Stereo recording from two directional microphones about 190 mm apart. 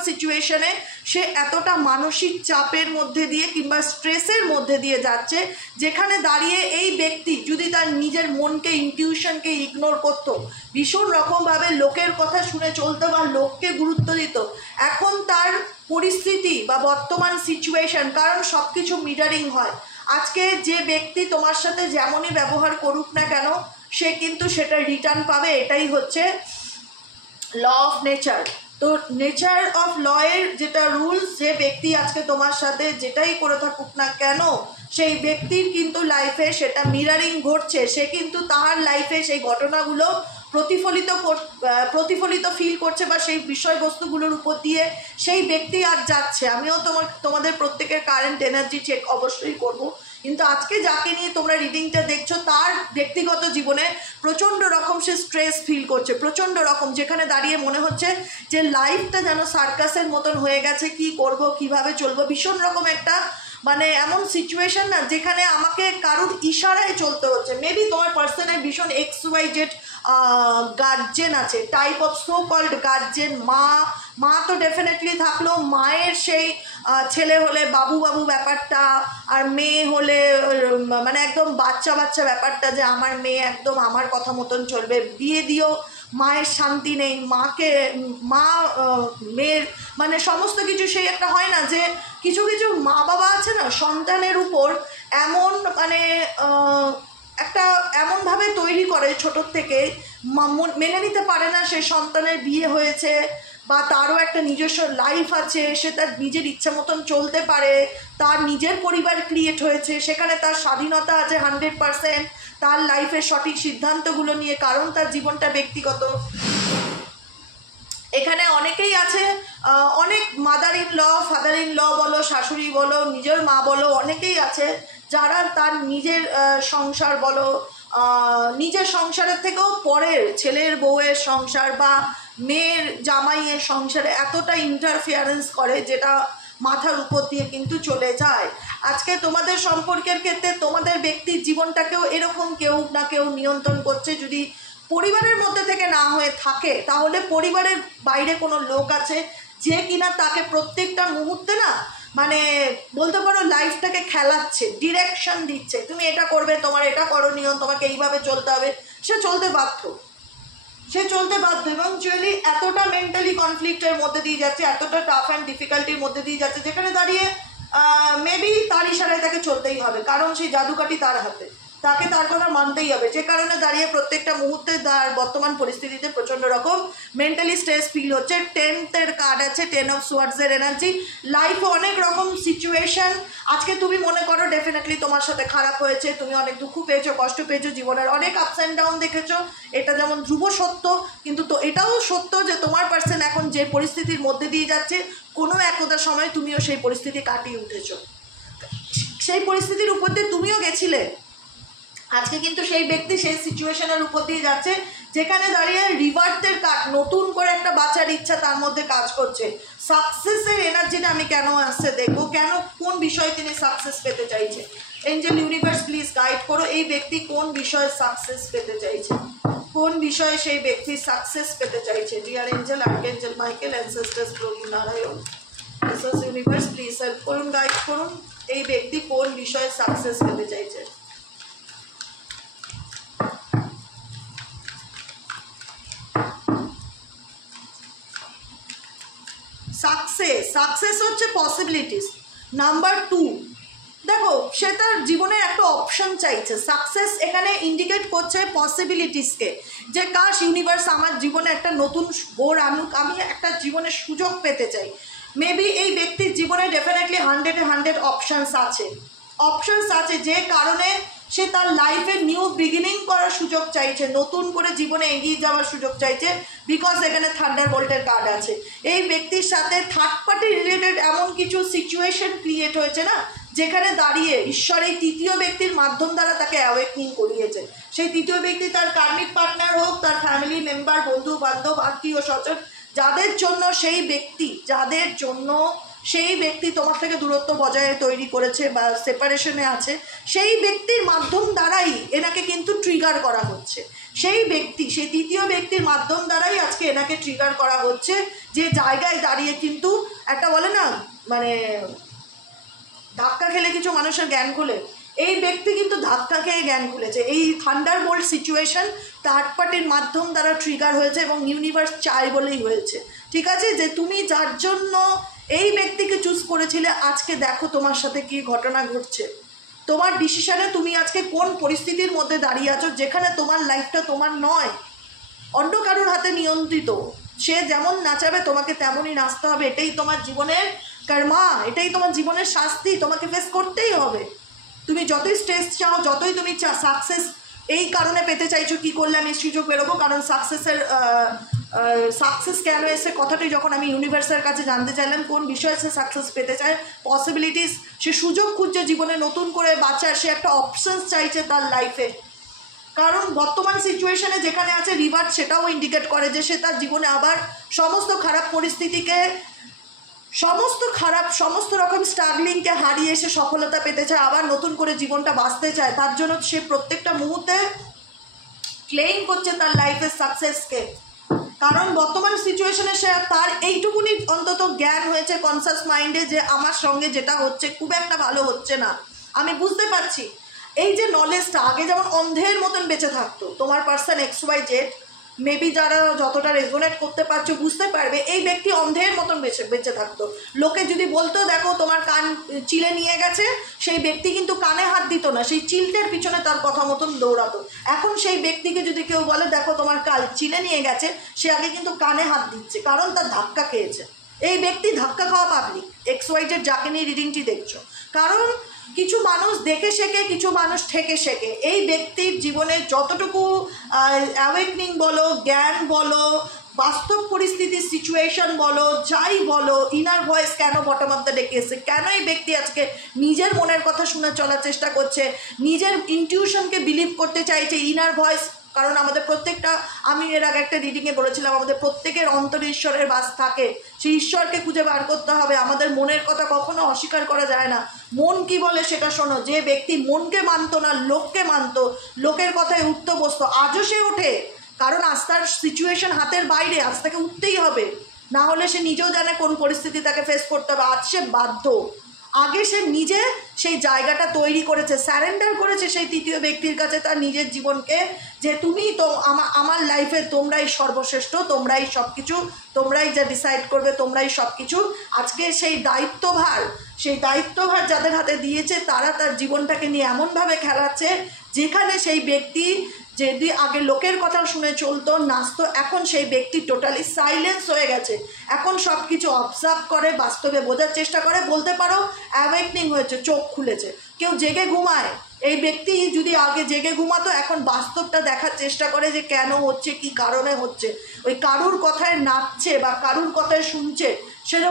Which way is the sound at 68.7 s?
50° right (ahead or behind).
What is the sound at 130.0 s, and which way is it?
Speech, 50° right (ahead or behind).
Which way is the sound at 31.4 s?
45° right (ahead or behind).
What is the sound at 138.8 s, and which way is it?
Speech, 50° right (ahead or behind).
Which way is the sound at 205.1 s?
45° right (ahead or behind).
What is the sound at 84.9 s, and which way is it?
Speech, 45° right (ahead or behind).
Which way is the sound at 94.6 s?
45° right (ahead or behind).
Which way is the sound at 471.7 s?
45° right (ahead or behind).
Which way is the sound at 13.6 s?
50° right (ahead or behind).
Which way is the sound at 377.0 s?
45° right (ahead or behind).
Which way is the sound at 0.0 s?
50° right (ahead or behind).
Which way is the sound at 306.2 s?
50° right (ahead or behind).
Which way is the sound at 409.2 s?
50° right (ahead or behind).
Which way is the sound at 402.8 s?
40° right (ahead or behind).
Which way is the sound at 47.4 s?
50° right (ahead or behind).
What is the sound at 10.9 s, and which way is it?
A woman's voice, 50° right (ahead or behind).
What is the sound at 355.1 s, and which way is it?
Speech, 45° right (ahead or behind).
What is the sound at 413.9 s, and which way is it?
Speech, 45° right (ahead or behind).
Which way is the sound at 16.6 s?
50° right (ahead or behind).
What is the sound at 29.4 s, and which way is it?
A woman's voice, 45° right (ahead or behind).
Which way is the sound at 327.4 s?
50° right (ahead or behind).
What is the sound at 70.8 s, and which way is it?
Speech, 50° right (ahead or behind).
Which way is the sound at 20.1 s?
50° right (ahead or behind).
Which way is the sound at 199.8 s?
50° right (ahead or behind).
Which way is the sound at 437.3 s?
50° right (ahead or behind).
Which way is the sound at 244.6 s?
50° right (ahead or behind).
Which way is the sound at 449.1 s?
50° right (ahead or behind).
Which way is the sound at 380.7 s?
50° right (ahead or behind).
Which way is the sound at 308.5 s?
50° right (ahead or behind).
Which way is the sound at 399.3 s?
45° right (ahead or behind).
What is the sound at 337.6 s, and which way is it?
Speech, 50° right (ahead or behind).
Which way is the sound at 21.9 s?
50° right (ahead or behind).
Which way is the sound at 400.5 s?
40° right (ahead or behind).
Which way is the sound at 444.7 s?
50° right (ahead or behind).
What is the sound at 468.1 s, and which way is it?
Speech, 50° right (ahead or behind).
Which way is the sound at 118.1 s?
50° right (ahead or behind).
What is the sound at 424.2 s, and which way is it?
A woman's voice, 50° right (ahead or behind).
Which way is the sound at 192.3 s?
55° right (ahead or behind).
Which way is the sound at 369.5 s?
45° right (ahead or behind).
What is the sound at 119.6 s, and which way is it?
Speech, 50° right (ahead or behind).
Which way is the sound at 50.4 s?
50° right (ahead or behind).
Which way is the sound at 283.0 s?
45° right (ahead or behind).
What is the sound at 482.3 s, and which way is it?
Speech, 45° right (ahead or behind).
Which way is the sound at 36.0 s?
45° right (ahead or behind).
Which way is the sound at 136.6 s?
45° right (ahead or behind).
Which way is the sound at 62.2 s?
45° right (ahead or behind).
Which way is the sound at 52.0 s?
45° right (ahead or behind).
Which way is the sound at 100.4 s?
45° right (ahead or behind).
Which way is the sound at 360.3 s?
40° right (ahead or behind).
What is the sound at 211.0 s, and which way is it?
Speech, 50° right (ahead or behind).